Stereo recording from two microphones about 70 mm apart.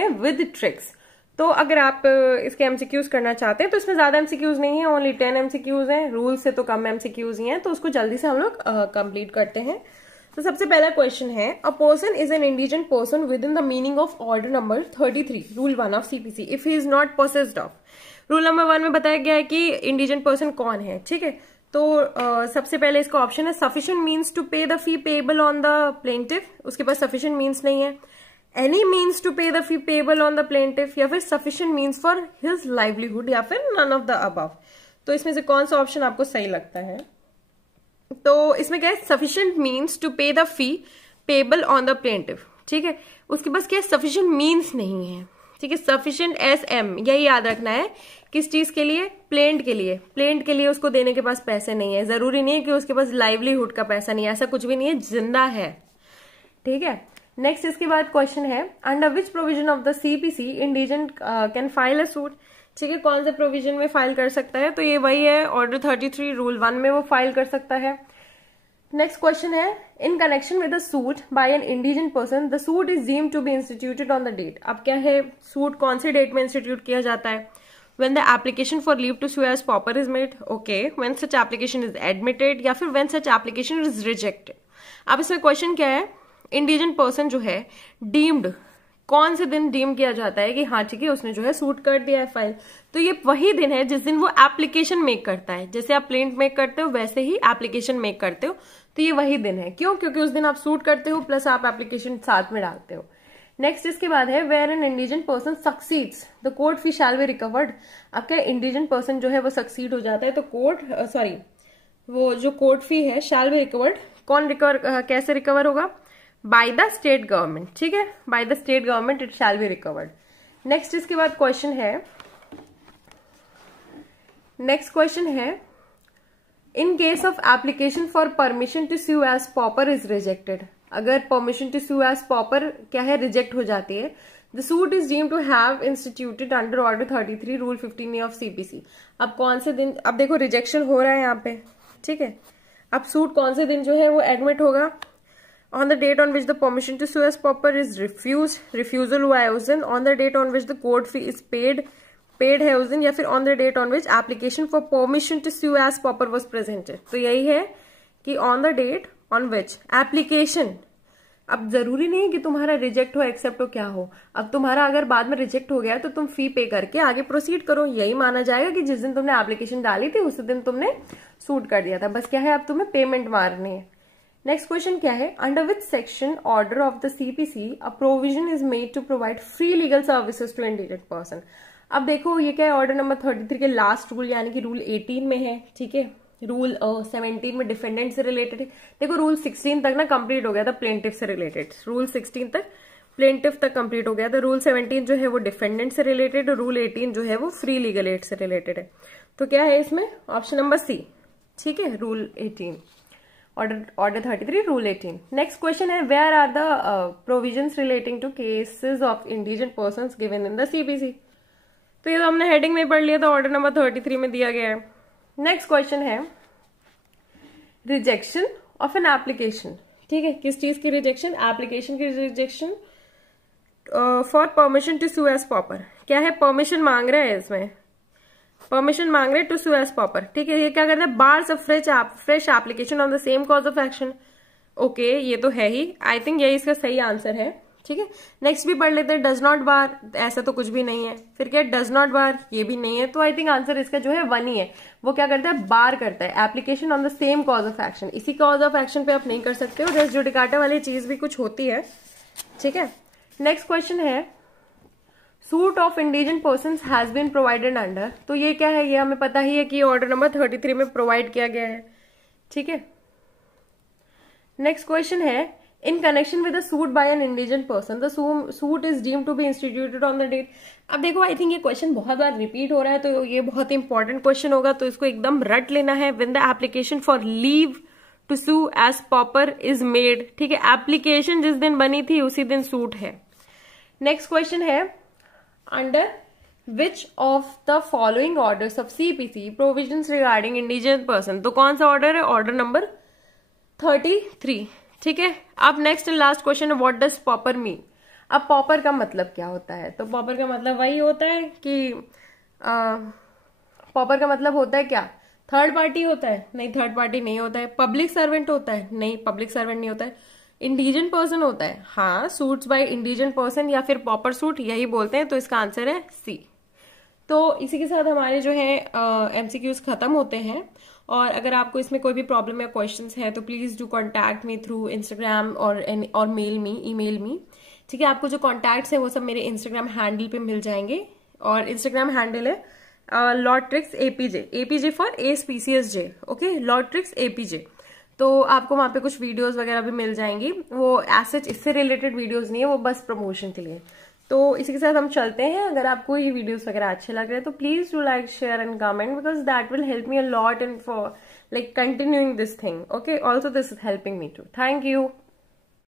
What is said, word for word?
With tricks. तो अगर आप इसके एमसीक्यूज करना चाहते हैं तो इसमें ज्यादा एमसीक्यूज नहीं है, ओनली टेन एमसीक्यूज हैं, रूल से तो कम एमसीक्यूज ही हैं, तो उसको जल्दी से हम लोग कंप्लीट करते हैं। तो सबसे पहला क्वेश्चन है, a person is an indigent person with in the meaning of order number thirty three, rule one of CPC, if he is not possessed of. Rule number one में बताया गया है कि इंडिजेंट पर्सन कौन है, ठीक है। तो uh, सबसे पहले इसका ऑप्शन है सफिशिएंट मीन्स टू पे the fee payable on the plaintiff, उसके पास सफिशिएंट मीन्स नहीं है। एनी मीन्स टू पे the fee payable on the plaintiff, या फिर sufficient means for his livelihood, या फिर नन ऑफ द अबव। तो इसमें से कौन सा ऑप्शन आपको सही लगता है? तो इसमें क्या है, सफिशिएंट मीन्स टू पे the fee payable on the plaintiff, ठीक है। उसके पास क्या है, सफिशिएंट मीन्स नहीं है, ठीक है। सफिशिएंट एस एम यही याद रखना है, किस चीज के लिए, प्लेंट के लिए। प्लेंट के लिए उसको देने के पास पैसे नहीं है, जरूरी नहीं है कि उसके पास लाइवलीहुड का पैसा नहीं है, ऐसा कुछ भी नहीं है, जिंदा है, ठीक है। नेक्स्ट इसके बाद क्वेश्चन है, under which provision of the CPC indigent can file a suit, ठीक है। कौन से प्रोविजन में फाइल कर सकता है? तो ये वही है, order thirty three rule one में वो फाइल कर सकता है। नेक्स्ट क्वेश्चन है, in connection with the suit bye N indigent person the suit is deemed to be instituted on the date. अब क्या है, सूट कौन से डेट में इंस्टीट्यूट किया जाता है? When the application for leave to sue as pauper is made, okay, when such application is admitted, या फिर when such application is rejected। अब इसमें क्वेश्चन क्या है, इंडिजेंट पर्सन जो है डीम्ड कौन से दिन डीम किया जाता है कि हाँ ठीक है उसने जो है सूट कर दिया है फाइल, तो ये वही दिन है जिस दिन वो एप्लीकेशन मेक करता है। जैसे आप प्लेंट मेक करते हो वैसे ही एप्लीकेशन मेक करते हो, तो ये वही दिन है। क्यों? क्योंकि उस दिन आप सूट करते हो प्लस आप एप्लीकेशन साथ में डालते हो। नेक्स्ट इसके बाद है, where N indigent person succeeds the court fee shall be recovered. अब क्या इंडिजेंट पर्सन जो है वो सक्सीड हो जाता है तो कोर्ट सॉरी वो जो कोर्ट फी है शैल बी रिकवर्ड, कौन रिकवर uh, कैसे रिकवर होगा? बाय द स्टेट गवर्नमेंट, ठीक है, by the state government it shall be recovered. Next इसके बाद क्वेश्चन है, नेक्स्ट क्वेश्चन है, in case of application for permission to sue as pauper is rejected. अगर permission to sue as pauper क्या है, reject हो जाती है, the suit is deemed to have instituted under order thirty three rule fifteen of CPC. अब कौन से दिन, अब देखो रिजेक्शन हो रहा है यहाँ पे, ठीक है। अब सूट कौन से दिन जो है वो एडमिट होगा? On the date on which the permission to sue as pauper is refuse, refusal हुआ है उस दिन। On the date on which the court fee is paid, paid है उस दिन। या फिर on the date on which application for permission to sue as pauper was presented. तो यही है कि on the date on which application, अब जरूरी नहीं कि तुम्हारा रिजेक्ट हो एक्सेप्ट हो क्या हो, अब तुम्हारा अगर बाद में रिजेक्ट हो गया तो तुम फी पे करके आगे प्रोसीड करो, यही माना जाएगा कि जिस दिन तुमने एप्लीकेशन डाली थी उस दिन तुमने सूट कर दिया था। बस क्या है, अब तुम्हें पेमेंट मारनी है। नेक्स्ट क्वेश्चन क्या है, under which section order of the CPC a provision is made to provide free legal services to indigent person. अब देखो ये क्या है, ऑर्डर नंबर थर्टी थ्री के लास्ट रूल यानी कि रूल एटीन में है, ठीक है। रूल सेवनटीन में डिफेंडेंट से रिलेटेड है। देखो रूल सिक्सटीन तक ना कंप्लीट हो गया था प्लेंटिफ से रिलेटेड, रूल सिक्सटीन तक प्लेंटिफ तक कंप्लीट हो गया था। रूल सेवनटीन जो है वो डिफेंडेंट से रिलेटेड और रूल एटीन जो है वो फ्री लीगल एड से रिलेटेड है। तो क्या है इसमें ऑप्शन नंबर सी, ठीक है, rule eighteen, order order thirty three rule eighteen. Next question है, where are the provisions relating to cases of indigent persons given in the CPC. तो ये तो हमने हेडिंग में पढ़ लिया था, ऑर्डर नंबर थर्टी थ्री में दिया गया है। नेक्स्ट क्वेश्चन है, रिजेक्शन ऑफ एन एप्लीकेशन, ठीक है, किस चीज की रिजेक्शन, एप्लीकेशन की rejection for permission to Sue as popper. क्या है, परमिशन मांग रहा है, इसमें परमिशन मांग रहे टू सू एज पॉपर, ठीक है। ये क्या करता है, bars a fresh fresh application on the same cause of action. Okay, ये तो है ही, आई थिंक यही इसका सही आंसर है, ठीक है। नेक्स्ट भी पढ़ लेते हैं, डज नॉट बार, ऐसा तो कुछ भी नहीं है। फिर क्या, डज नॉट बार, ये भी नहीं है। तो आई थिंक आंसर इसका जो है वन ही है। वो क्या करता है, बार करता है application on the same cause of action. इसी कॉज ऑफ एक्शन पे आप नहीं कर सकते हो, रेस जुडिकाटा वाली चीज भी कुछ होती है, ठीक है। नेक्स्ट क्वेश्चन है, suit of indigent persons has been provided under. तो ये क्या है, ये हमें पता ही है कि ऑर्डर नंबर थर्टी थ्री में प्रोवाइड किया गया है, ठीक है। नेक्स्ट क्वेश्चन है, in connection with a suit by an indigent person the suit is deemed to be instituted on the date। अब देखो आई थिंक ये क्वेश्चन बहुत बार रिपीट हो रहा है, तो ये बहुत इंपॉर्टेंट क्वेश्चन होगा, तो इसको एकदम रट लेना है। when the application for leave to sue as pauper is made, ठीक है, एप्लीकेशन जिस दिन बनी थी उसी दिन सूट है। नेक्स्ट क्वेश्चन है, under which of the following orders of C P C provisions regarding indigent person। तो कौन सा ऑर्डर है, ऑर्डर नंबर थर्टी थ्री, ठीक है। अब नेक्स्ट एंड लास्ट क्वेश्चन है, व्हाट डज पॉपर मीन। अब पॉपर का मतलब क्या होता है, तो पॉपर का मतलब वही होता है कि पॉपर का मतलब होता है क्या, थर्ड पार्टी होता है, नहीं थर्ड पार्टी नहीं होता है। पब्लिक सर्वेंट होता है, नहीं पब्लिक सर्वेंट नहीं होता है। इंडिजेंट पर्सन होता है, हाँ, सूट्स बाय इंडिजेंट पर्सन या फिर पॉपर सूट, यही बोलते हैं। तो इसका आंसर है सी। तो इसी के साथ हमारे जो है एमसीक्यूज खत्म होते हैं। और अगर आपको इसमें कोई भी प्रॉब्लम या क्वेश्चंस है तो please do contact me through Instagram और और मेल मी ईमेल मी, ठीक है। आपको जो कॉन्टैक्ट्स है वो सब मेरे इंस्टाग्राम हैंडल पे मिल जाएंगे, और इंस्टाग्राम हैंडल है लॉट्रिक्स APJ, APJ for a स्पीसीएस J, okay, लॉट्रिक्स APJ. तो आपको वहां पे कुछ वीडियोस वगैरह भी मिल जाएंगी, वो एज इससे रिलेटेड वीडियोस नहीं है, वो बस प्रमोशन के लिए। तो इसी के साथ हम चलते हैं। अगर आपको ये वीडियोस वगैरह अच्छे लग रहे हैं तो please do like, share and comment, because that will help me a lot in for like continuing this thing, okay. Also this is helping me to. Thank you.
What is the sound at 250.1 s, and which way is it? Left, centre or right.
A woman's voice, left.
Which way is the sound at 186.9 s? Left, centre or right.
Left.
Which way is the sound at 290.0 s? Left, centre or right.
Left.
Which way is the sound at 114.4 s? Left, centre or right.
Left.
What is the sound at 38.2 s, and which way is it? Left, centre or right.
A woman's voice, left.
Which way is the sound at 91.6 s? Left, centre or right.
Left.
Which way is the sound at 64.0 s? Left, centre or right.
Left.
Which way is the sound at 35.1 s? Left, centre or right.
Left.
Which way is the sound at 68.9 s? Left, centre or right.
Left.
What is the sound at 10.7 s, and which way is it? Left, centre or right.
A woman's voice, left.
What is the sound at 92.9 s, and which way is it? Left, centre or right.
A woman's voice, left.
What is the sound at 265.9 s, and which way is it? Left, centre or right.
A woman's voice, left.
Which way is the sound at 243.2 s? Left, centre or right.
Left.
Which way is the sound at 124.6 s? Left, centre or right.
Left.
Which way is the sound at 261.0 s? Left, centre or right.
Right.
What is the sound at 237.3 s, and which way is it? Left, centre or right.
A woman's voice, left.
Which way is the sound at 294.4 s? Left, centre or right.
Centre.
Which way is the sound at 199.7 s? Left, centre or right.
Left.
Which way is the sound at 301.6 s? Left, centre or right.
Left.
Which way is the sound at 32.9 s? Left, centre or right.
Left.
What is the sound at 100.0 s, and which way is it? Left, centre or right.
Speech, left.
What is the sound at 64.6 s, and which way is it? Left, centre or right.
A woman's voice, right.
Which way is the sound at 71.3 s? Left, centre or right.
Left.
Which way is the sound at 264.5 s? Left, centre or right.
Centre.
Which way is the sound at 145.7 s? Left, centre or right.
Left.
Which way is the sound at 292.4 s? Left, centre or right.
Centre.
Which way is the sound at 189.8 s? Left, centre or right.
Left.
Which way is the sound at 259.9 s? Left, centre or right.
Centre.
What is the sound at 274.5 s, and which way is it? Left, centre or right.
A woman's voice, centre.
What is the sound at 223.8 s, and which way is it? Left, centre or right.
Speech, left.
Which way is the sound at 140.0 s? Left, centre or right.
Left.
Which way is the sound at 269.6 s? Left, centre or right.
Left.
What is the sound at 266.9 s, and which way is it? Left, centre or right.
A woman's voice, left.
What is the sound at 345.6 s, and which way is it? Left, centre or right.
Speech, left.